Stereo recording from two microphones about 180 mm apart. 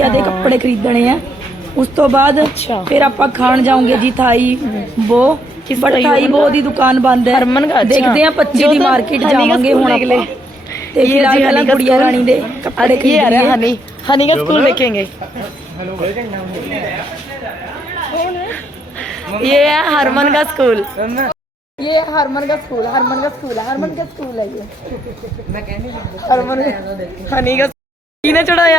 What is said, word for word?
ਦੇ ਕੱਪੜੇ ਖਰੀਦਣੇ ਆ ਉਸ ਤੋਂ ਬਾਅਦ ਫਿਰ ਆਪਾਂ ਖਾਣ ਜਾਉਂਗੇ ਜੀ ਥਾਈ ਬੋ ਥਾਈ ਬੋ ਦੀ ਦੁਕਾਨ ਬੰਦ ਹੈ ਦੇਖਦੇ ਆ ਪੱਚੀ ਦੀ ਮਾਰਕੀਟ ਜਾਵਾਂਗੇ ਹੁਣ ਅਗਲੇ ਤੇ ਇਹ ਜੀ ਹਨੀ ਗੁੜੀਆ ਰਾਣੀ ਦੇ ਕੱਪੜੇ ਕੀ ਆ ਰਿਹਾ ਹਨੀ हनी का स्कूल देखेंगे ये है हरमन का स्कूल ये हरमन का स्कूल हरमन का स्कूल है हरमन का स्कूल है ये हरमन हनी का ने चढ़ाया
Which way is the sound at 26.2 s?
20° left (ahead or behind).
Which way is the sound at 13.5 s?
15° left (ahead or behind).